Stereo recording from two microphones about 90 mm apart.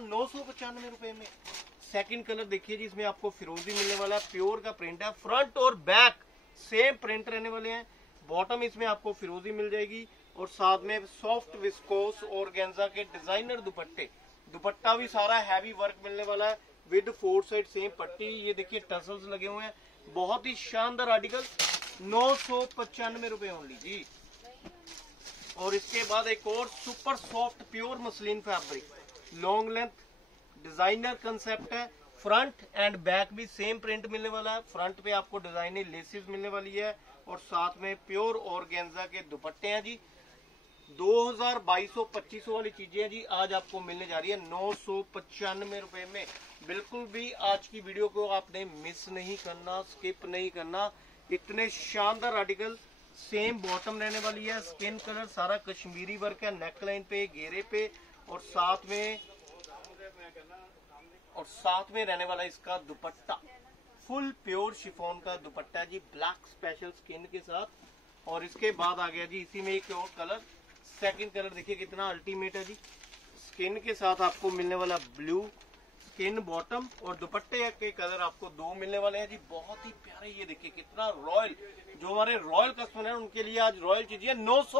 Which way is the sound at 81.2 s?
60° left (ahead or behind).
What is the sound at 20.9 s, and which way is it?
Speech, 15° left (ahead or behind).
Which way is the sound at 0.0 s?
15° left (ahead or behind).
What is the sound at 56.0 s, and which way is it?
Speech, 5° right (ahead or behind).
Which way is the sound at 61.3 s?
20° left (ahead or behind).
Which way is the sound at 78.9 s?
10° left (ahead or behind).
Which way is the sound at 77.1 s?
25° left (ahead or behind).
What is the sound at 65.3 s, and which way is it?
Speech, 45° left (ahead or behind).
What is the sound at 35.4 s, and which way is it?
Speech, 25° left (ahead or behind).